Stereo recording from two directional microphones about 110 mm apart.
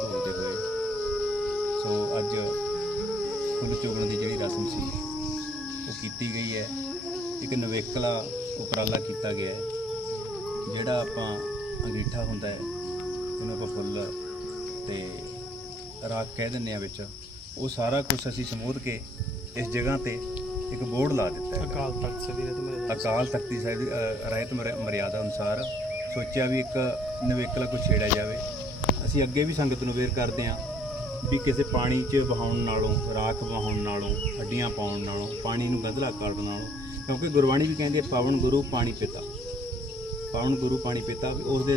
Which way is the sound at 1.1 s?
Centre (ahead or behind).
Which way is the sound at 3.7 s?
35° right (ahead or behind).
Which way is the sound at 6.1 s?
30° right (ahead or behind).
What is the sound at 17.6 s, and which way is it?
Cricket, 30° right (ahead or behind).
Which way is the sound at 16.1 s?
35° right (ahead or behind).